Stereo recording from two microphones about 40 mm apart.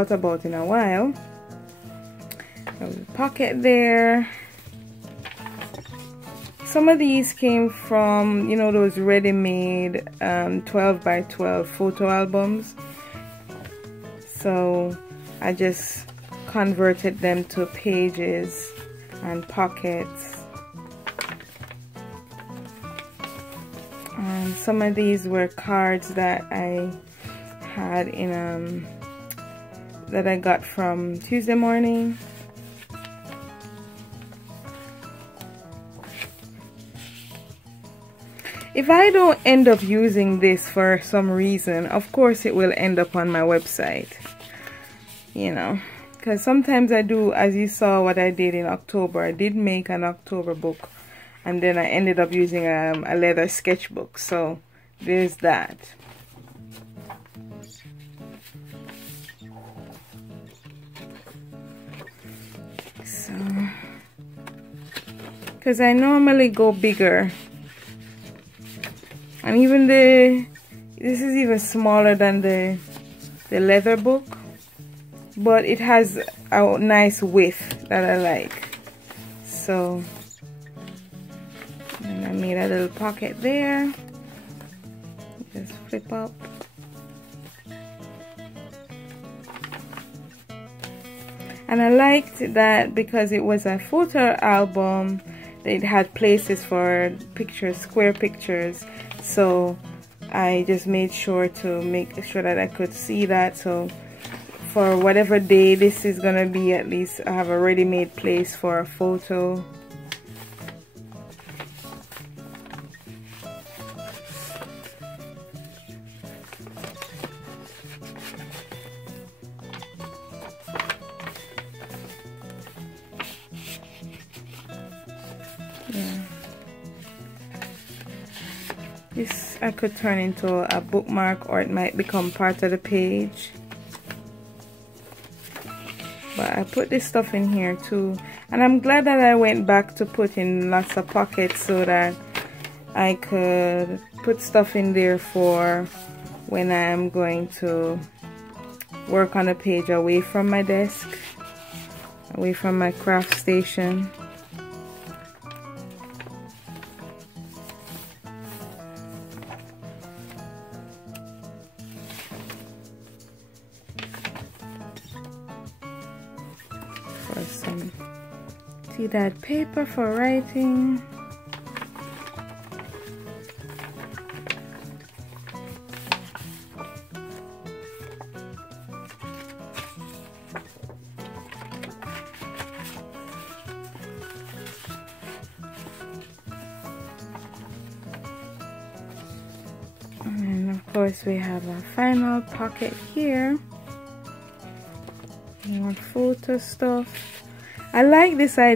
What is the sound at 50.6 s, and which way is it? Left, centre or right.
Speech, left.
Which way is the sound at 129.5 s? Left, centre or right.
Left.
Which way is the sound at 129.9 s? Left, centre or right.
Left.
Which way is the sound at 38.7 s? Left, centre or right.
Left.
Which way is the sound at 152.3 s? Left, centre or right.
Left.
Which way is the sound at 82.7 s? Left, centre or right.
Centre.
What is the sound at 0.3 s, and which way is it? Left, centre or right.
Speech, left.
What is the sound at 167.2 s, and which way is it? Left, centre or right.
Music, left.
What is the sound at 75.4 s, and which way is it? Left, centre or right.
Speech, left.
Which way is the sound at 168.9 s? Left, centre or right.
Left.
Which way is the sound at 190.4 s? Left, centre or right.
Left.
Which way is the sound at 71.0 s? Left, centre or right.
Left.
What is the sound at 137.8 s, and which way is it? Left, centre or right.
Speech, left.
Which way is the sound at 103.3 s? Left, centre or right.
Left.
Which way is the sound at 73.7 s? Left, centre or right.
Left.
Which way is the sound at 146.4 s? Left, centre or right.
Left.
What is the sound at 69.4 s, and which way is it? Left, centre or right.
Speech, left.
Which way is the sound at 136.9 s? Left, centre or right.
Left.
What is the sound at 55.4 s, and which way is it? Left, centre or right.
Speech, left.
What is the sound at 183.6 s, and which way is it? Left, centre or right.
Music, centre.